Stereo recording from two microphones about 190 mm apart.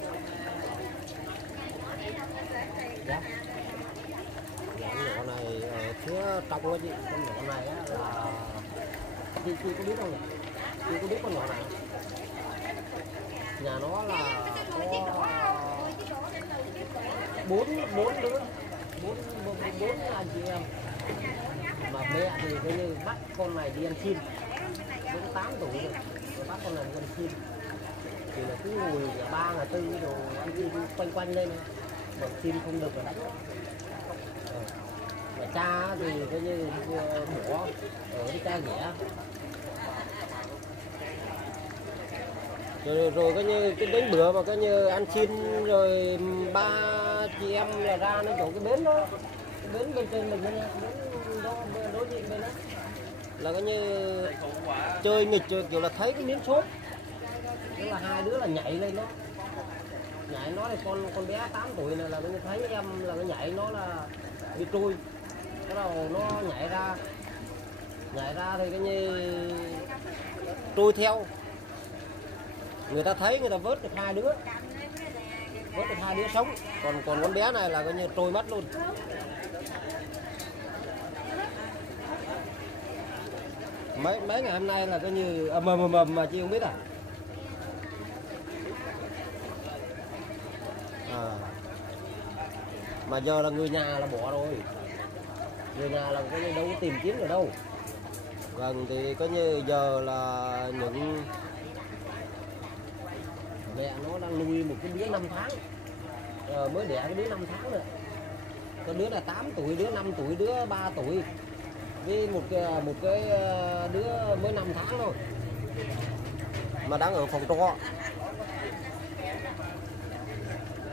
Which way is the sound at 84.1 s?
30° right (ahead or behind).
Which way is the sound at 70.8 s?
25° right (ahead or behind).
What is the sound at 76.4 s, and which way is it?
Speech, 30° right (ahead or behind).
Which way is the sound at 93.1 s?
20° right (ahead or behind).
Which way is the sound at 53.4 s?
25° right (ahead or behind).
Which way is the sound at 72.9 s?
25° right (ahead or behind).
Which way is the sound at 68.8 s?
30° right (ahead or behind).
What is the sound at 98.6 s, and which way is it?
Speech, 20° right (ahead or behind).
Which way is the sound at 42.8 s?
25° right (ahead or behind).